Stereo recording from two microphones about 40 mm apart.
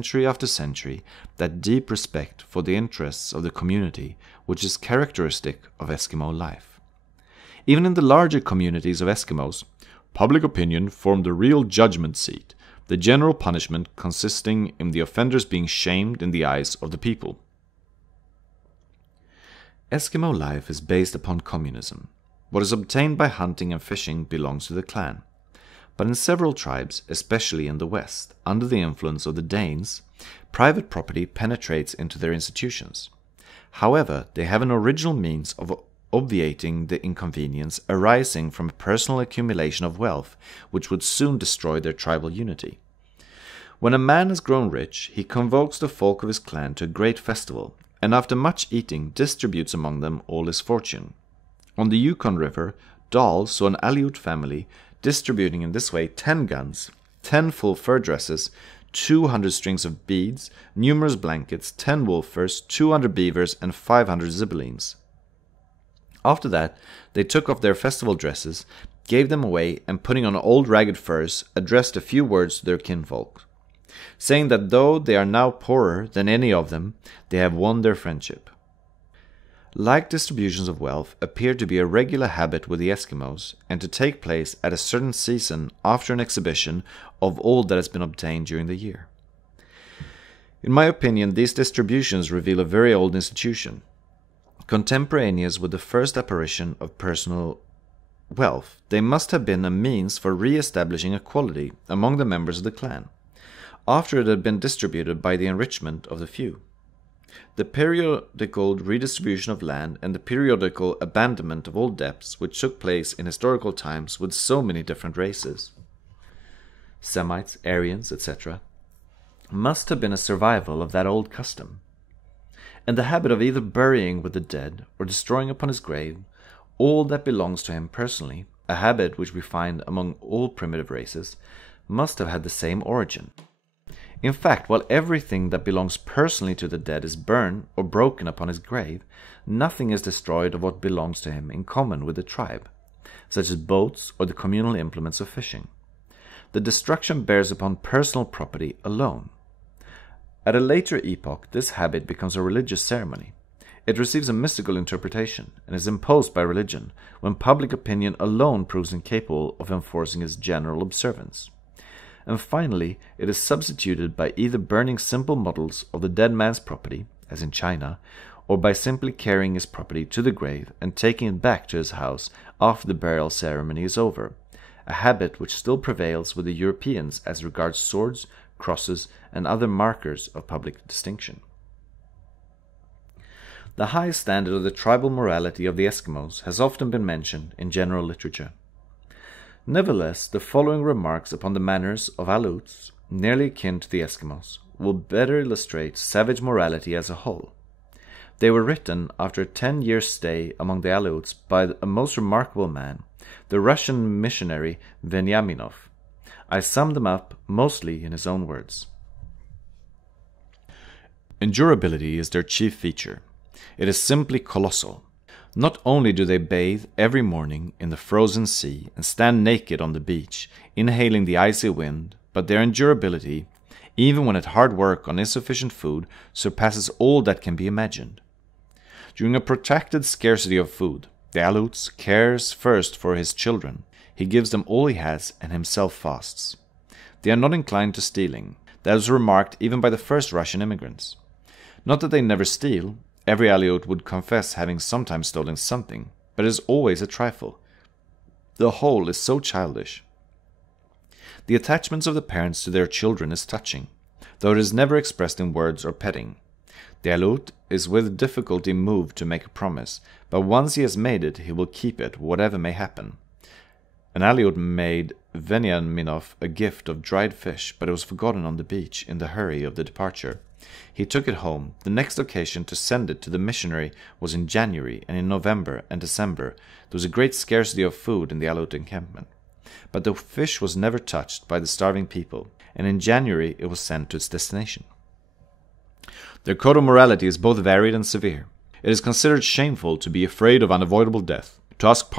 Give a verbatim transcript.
century after century, that deep respect for the interests of the community which is characteristic of Eskimo life. Even in the larger communities of Eskimos, public opinion formed the real judgment seat, the general punishment consisting in the offenders being shamed in the eyes of the people. Eskimo life is based upon communism. What is obtained by hunting and fishing belongs to the clan. But in several tribes, especially in the West, under the influence of the Danes, private property penetrates into their institutions. However, they have an original means of obviating the inconvenience arising from a personal accumulation of wealth, which would soon destroy their tribal unity. When a man has grown rich, he convokes the folk of his clan to a great festival, and after much eating distributes among them all his fortune. On the Yukon River, Dahl saw an Aleut family distributing in this way ten guns, ten full fur dresses, two hundred strings of beads, numerous blankets, ten wolf furs, two hundred beavers, and five hundred zibelines. After that, they took off their festival dresses, gave them away, and putting on old ragged furs, addressed a few words to their kinfolk, saying that though they are now poorer than any of them, they have won their friendship. Like distributions of wealth appear to be a regular habit with the Eskimos, and to take place at a certain season after an exhibition of all that has been obtained during the year. In my opinion, these distributions reveal a very old institution. Contemporaneous with the first apparition of personal wealth, they must have been a means for re-establishing equality among the members of the clan, after it had been distributed by the enrichment of the few. The periodical redistribution of land and the periodical abandonment of old debts which took place in historical times with so many different races, Semites, Aryans, et cetera, must have been a survival of that old custom. And the habit of either burying with the dead or destroying upon his grave all that belongs to him personally, a habit which we find among all primitive races, must have had the same origin. In fact, while everything that belongs personally to the dead is burned or broken upon his grave, nothing is destroyed of what belongs to him in common with the tribe, such as boats or the communal implements of fishing. The destruction bears upon personal property alone. At a later epoch, this habit becomes a religious ceremony. It receives a mystical interpretation and is imposed by religion, when public opinion alone proves incapable of enforcing its general observance. And finally, it is substituted by either burning simple models of the dead man's property, as in China, or by simply carrying his property to the grave and taking it back to his house after the burial ceremony is over, a habit which still prevails with the Europeans as regards swords, crosses, and other markers of public distinction. The high standard of the tribal morality of the Eskimos has often been mentioned in general literature. Nevertheless, the following remarks upon the manners of Aleuts, nearly akin to the Eskimos, will better illustrate savage morality as a whole. They were written after a ten-year stay among the Aleuts by a most remarkable man, the Russian missionary Veniaminov. I sum them up mostly in his own words. Endurability is their chief feature. It is simply colossal. Not only do they bathe every morning in the frozen sea and stand naked on the beach, inhaling the icy wind, but their endurability, even when at hard work on insufficient food, surpasses all that can be imagined. During a protracted scarcity of food, the Aleuts cares first for his children. He gives them all he has and himself fasts. They are not inclined to stealing. That was remarked even by the first Russian immigrants. Not that they never steal. Every Aleut would confess having sometimes stolen something, but it is always a trifle. The whole is so childish. The attachments of the parents to their children is touching, though it is never expressed in words or petting. The Aleut is with difficulty moved to make a promise, but once he has made it, he will keep it, whatever may happen. An Aleut made Veniaminov a gift of dried fish, but it was forgotten on the beach in the hurry of the departure. He took it home. The next occasion to send it to the missionary was in January, and in November and December there was a great scarcity of food in the Aleut encampment. But the fish was never touched by the starving people, and in January it was sent to its destination. Their code of morality is both varied and severe. It is considered shameful to be afraid of unavoidable death, to ask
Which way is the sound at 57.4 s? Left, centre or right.
Centre.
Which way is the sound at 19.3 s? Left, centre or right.
Centre.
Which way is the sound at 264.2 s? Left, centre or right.
Centre.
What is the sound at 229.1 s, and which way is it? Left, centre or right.
Speech, centre.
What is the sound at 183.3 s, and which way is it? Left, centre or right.
Speech, left.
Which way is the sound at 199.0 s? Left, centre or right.
Left.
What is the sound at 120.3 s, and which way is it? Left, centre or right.
Speech, left.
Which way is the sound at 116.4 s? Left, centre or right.
Left.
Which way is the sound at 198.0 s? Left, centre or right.
Left.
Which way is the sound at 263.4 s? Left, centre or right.
Centre.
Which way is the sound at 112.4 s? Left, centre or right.
Centre.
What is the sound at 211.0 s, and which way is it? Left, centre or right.
Speech, centre.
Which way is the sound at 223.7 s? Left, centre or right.
Centre.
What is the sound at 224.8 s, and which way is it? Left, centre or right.
Speech, centre.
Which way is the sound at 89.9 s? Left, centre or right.
Centre.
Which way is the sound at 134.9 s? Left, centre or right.
Left.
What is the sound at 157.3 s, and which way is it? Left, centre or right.
Speech, left.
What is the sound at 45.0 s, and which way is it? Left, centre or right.
Speech, centre.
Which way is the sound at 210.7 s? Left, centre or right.
Centre.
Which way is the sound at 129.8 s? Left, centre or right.
Left.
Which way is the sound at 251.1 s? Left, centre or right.
Centre.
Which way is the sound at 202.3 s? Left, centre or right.
Left.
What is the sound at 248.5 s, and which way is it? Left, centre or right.
Speech, centre.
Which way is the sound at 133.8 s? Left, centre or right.
Left.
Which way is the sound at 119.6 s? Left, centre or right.
Left.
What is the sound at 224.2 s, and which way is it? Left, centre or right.
Speech, centre.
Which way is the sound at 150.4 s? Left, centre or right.
Left.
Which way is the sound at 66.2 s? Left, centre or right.
Centre.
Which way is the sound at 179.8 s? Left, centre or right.
Left.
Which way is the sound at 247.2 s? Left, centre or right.
Centre.